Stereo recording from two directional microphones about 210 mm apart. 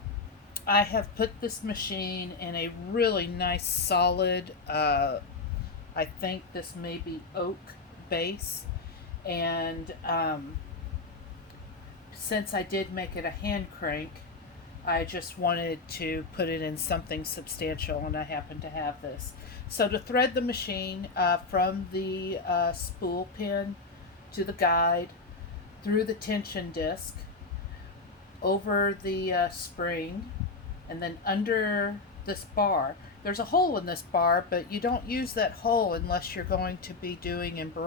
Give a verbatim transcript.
I have put this machine in a really nice solid, uh, I think this may be oak base, and um, since I did make it a hand crank, I just wanted to put it in something substantial, and I happen to have this. So to thread the machine uh, from the uh, spool pin to the guide, through the tension disc, over the uh, spring, and then under this bar. There's a hole in this bar, but you don't use that hole unless you're going to be doing embroidery.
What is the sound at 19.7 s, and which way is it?
Speech, 50° left (ahead or behind).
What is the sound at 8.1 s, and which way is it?
Speech, 50° left (ahead or behind).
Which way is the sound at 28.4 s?
45° left (ahead or behind).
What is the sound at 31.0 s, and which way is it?
Speech, 45° left (ahead or behind).